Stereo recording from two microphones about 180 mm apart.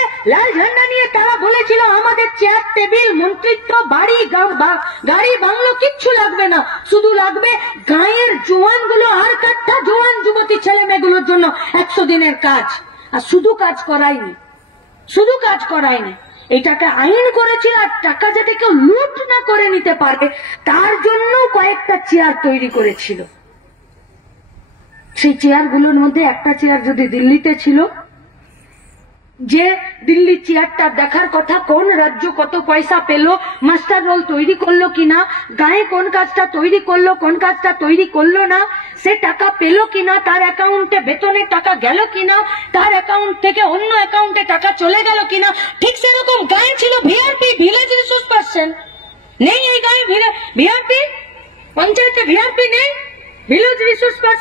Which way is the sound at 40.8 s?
30° right (ahead or behind).